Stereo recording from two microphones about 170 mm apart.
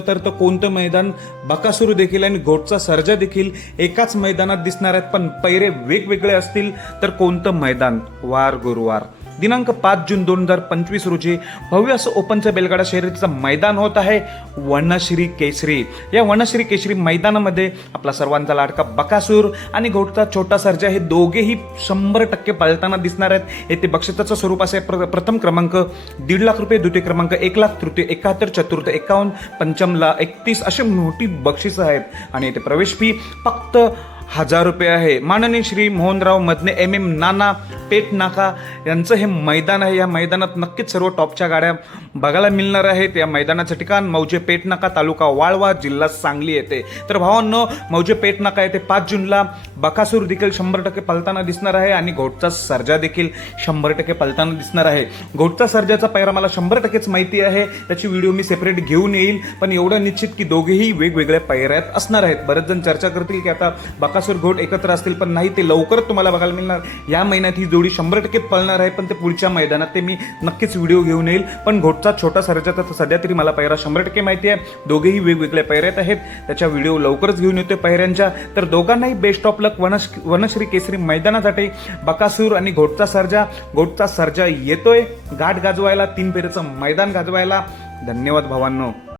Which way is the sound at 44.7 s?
5° left (ahead or behind).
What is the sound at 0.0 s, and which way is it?
A man's voice, 55° left (ahead or behind).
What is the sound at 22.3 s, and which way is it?
A man's voice, 10° left (ahead or behind).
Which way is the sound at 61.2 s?
10° left (ahead or behind).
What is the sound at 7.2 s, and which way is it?
A man's voice, centre (ahead or behind).